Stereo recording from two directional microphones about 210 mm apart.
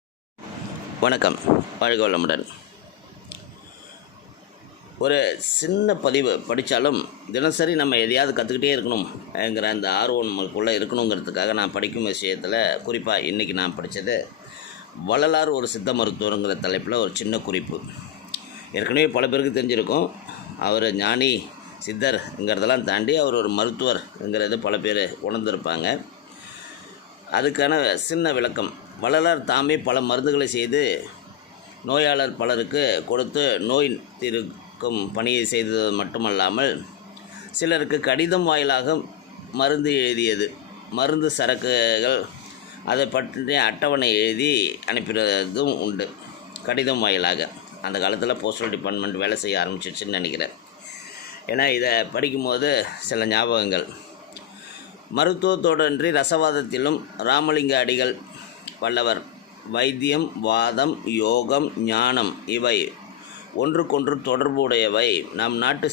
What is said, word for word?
வணக்கம், வாழ்க வளமுடன். ஒரு சின்ன பதிவு படித்தாலும் தினசரி நம்ம எதையாவது கற்றுக்கிட்டே இருக்கணுங்கிற அந்த ஆர்வம் நம்மளுக்குள்ளே இருக்கணுங்கிறதுக்காக நான் படிக்கும் விஷயத்தில் குறிப்பாக இன்றைக்கி நான் படித்தது வள்ளலார் ஒரு சித்த மருத்துவங்கிற தலைப்பில் ஒரு சின்ன குறிப்பு. ஏற்கனவே பல பேருக்கு தெரிஞ்சிருக்கும். அவர் ஞானி சித்தர்ங்கிறதெல்லாம் தாண்டி அவர் ஒரு மருத்துவர்ங்கிறது பல பேர் உணர்ந்திருப்பாங்க. அதுக்கான சின்ன விளக்கம். வள்ளலார் தாமே பல மருந்துகளை செய்து நோயாளர் பலருக்கு கொடுத்து நோய் தீர்க்கும் பணியை செய்தது மட்டுமல்லாமல் சிலருக்கு கடிதம் வாயிலாக மருந்து எழுதியது, மருந்து சரக்குகள் அதை பற்றிய அட்டவணை எழுதி அனுப்பினதும் உண்டு. கடிதம் வாயிலாக அந்த காலத்தில் போஸ்டல் டிபார்ட்மெண்ட் வேலை செய்ய ஆரம்பிச்சிடுச்சுன்னு நினைக்கிறேன். ஏன்னா இதை படிக்கும்போது சில ஞாபகங்கள். மருத்துவத்தோடன்றி ரசவாதத்திலும் ராமலிங்க அடிகள் வல்லவர். வைத்தியம், வாதம், யோகம், ஞானம் இவை ஒன்றுக்கொன்று தொடர்புடையவை. நம் நாட்டு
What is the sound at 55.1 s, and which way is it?
A man's voice, 55° left (ahead or behind).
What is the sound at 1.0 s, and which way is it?
A man's voice, 50° left (ahead or behind).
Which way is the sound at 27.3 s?
55° left (ahead or behind).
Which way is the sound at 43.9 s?
50° left (ahead or behind).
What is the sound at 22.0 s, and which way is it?
Speech, 55° left (ahead or behind).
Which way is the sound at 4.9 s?
50° left (ahead or behind).